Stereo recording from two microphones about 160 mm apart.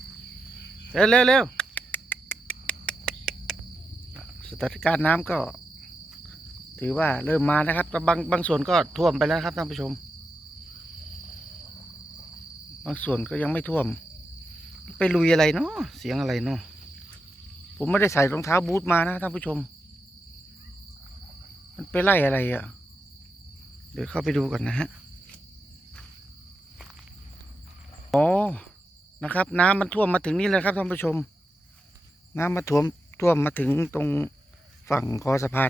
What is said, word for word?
เร็วเร็วเร็วสถานการณ์น้ำก็ถือว่าเริ่มมานะครับแต่บางบางส่วนก็ท่วมไปแล้วครับท่านผู้ชมบางส่วนก็ยังไม่ท่วมไปลุยอะไรเนาะเสียงอะไรเนาะผมไม่ได้ใส่รองเท้าบูทมานะท่านผู้ชมมันไปไล่อะไรอ่ะเดี๋ยวเข้าไปดูก่อนนะฮะอ๋อนะครับน้ำมันท่วมมาถึงนี่เลยครับท่านผู้ชมน้ำมาท่วมท่วมมาถึงตรงฝั่งคอสะพาน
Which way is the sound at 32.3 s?
15° left (ahead or behind).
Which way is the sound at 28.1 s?
5° left (ahead or behind).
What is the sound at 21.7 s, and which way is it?
Speech, 5° left (ahead or behind).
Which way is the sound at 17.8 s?
15° left (ahead or behind).